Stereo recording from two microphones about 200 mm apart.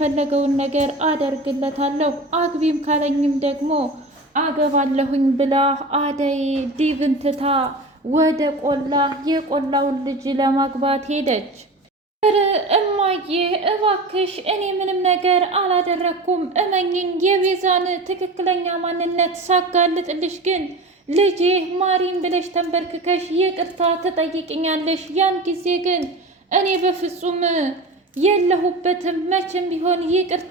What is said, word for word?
ፈለገውን ነገር አደርግለታለሁ፣ አግቢም ካለኝም ደግሞ አገባለሁኝ ብላ አደይ ዲብን ትታ ወደ ቆላ የቆላውን ልጅ ለማግባት ሄደች። እማዬ እባክሽ እኔ ምንም ነገር አላደረኩም፣ እመኝኝ። የቤዛን ትክክለኛ ማንነት ሳጋልጥልሽ ግን ልጄ ማሪም ብለሽ ተንበርክከሽ ይቅርታ ትጠይቅኛለሽ። ያን ጊዜ ግን እኔ በፍጹም የለሁበትም፣ መቼም ቢሆን ይቅርታ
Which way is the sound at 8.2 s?
15° right (ahead or behind).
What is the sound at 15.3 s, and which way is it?
A woman's voice, 30° right (ahead or behind).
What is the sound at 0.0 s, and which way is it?
Speech, 35° right (ahead or behind).